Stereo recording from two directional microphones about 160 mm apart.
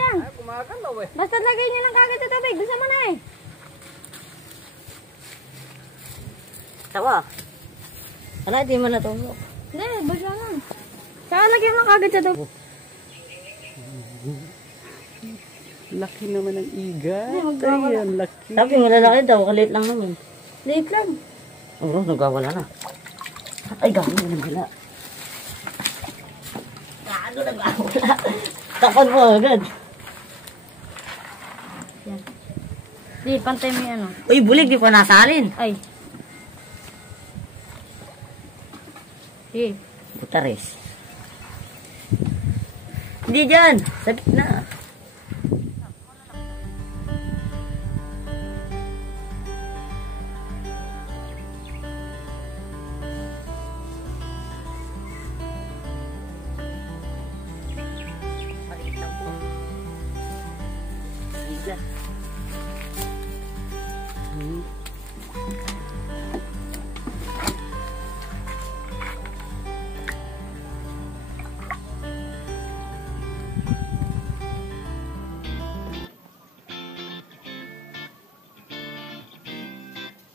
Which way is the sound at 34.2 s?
90° right.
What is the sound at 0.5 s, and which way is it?
Speech, 10° right (ahead or behind).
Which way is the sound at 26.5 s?
25° right (ahead or behind).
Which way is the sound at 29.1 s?
40° right (ahead or behind).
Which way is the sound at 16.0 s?
Centre (ahead or behind).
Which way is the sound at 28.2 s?
15° right (ahead or behind).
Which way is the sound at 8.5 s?
35° right (ahead or behind).